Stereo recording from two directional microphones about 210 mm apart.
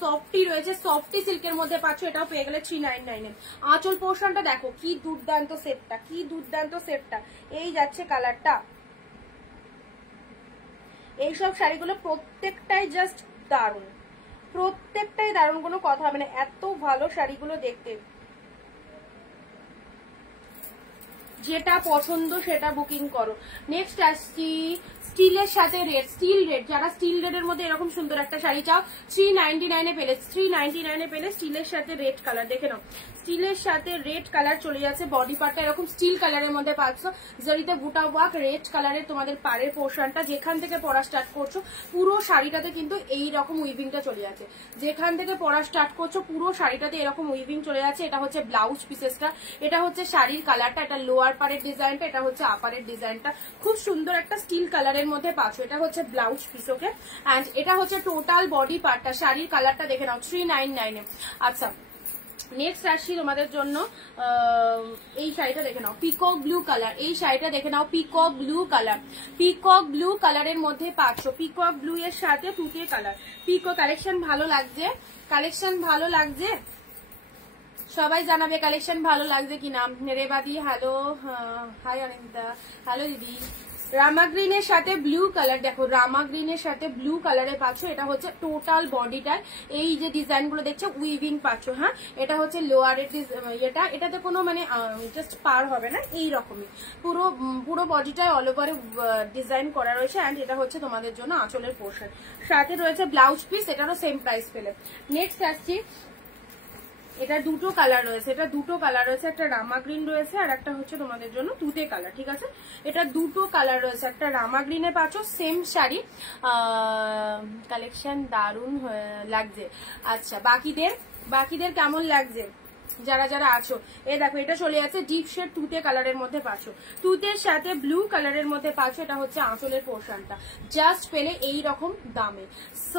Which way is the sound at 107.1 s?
10° right (ahead or behind).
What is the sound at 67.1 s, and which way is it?
A woman's voice, 15° right (ahead or behind).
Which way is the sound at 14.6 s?
10° right (ahead or behind).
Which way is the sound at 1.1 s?
15° right (ahead or behind).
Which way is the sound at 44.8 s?
15° right (ahead or behind).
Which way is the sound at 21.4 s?
10° right (ahead or behind).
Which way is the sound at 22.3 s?
5° right (ahead or behind).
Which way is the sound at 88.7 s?
15° right (ahead or behind).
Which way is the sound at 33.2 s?
10° right (ahead or behind).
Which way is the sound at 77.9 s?
15° right (ahead or behind).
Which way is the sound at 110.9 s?
5° right (ahead or behind).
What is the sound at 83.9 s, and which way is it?
A woman's voice, 15° right (ahead or behind).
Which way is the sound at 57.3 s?
15° right (ahead or behind).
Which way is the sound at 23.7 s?
5° right (ahead or behind).